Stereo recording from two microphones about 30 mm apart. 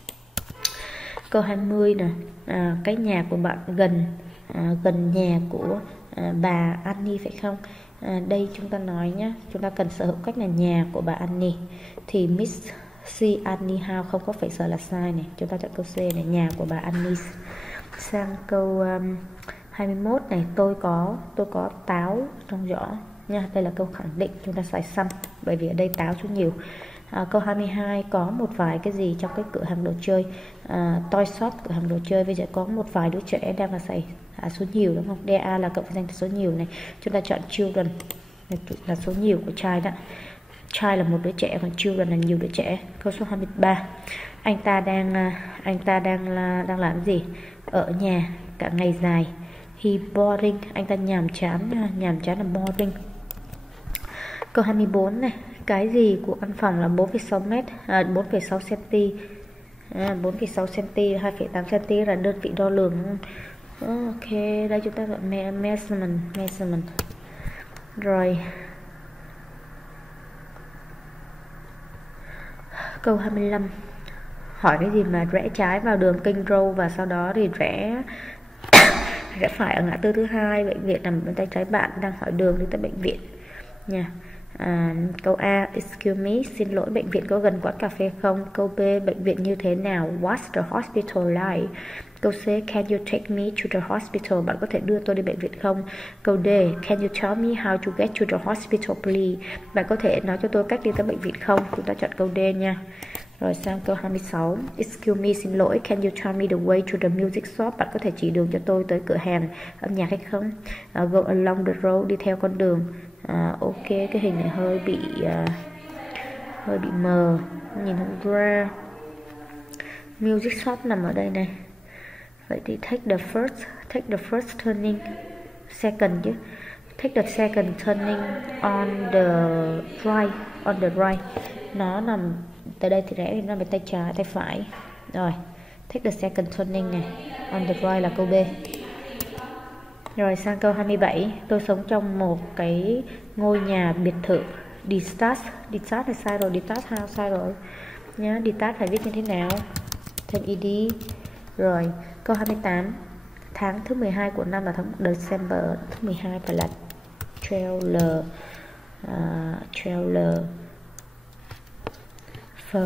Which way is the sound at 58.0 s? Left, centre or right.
Centre.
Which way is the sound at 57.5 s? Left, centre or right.
Centre.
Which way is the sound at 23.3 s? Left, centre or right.
Centre.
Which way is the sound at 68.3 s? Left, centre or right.
Centre.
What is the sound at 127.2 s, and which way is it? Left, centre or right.
Speech, centre.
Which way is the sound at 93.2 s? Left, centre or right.
Centre.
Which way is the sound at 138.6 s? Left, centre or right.
Centre.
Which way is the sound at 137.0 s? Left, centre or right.
Centre.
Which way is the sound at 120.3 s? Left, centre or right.
Left.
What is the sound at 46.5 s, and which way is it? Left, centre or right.
A woman's voice, centre.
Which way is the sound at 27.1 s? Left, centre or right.
Left.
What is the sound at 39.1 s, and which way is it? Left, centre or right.
A woman's voice, centre.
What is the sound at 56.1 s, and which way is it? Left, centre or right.
Speech, left.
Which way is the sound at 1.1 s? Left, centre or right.
Centre.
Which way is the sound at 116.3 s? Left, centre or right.
Centre.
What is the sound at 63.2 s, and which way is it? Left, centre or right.
A woman's voice, centre.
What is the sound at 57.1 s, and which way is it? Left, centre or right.
A woman's voice, centre.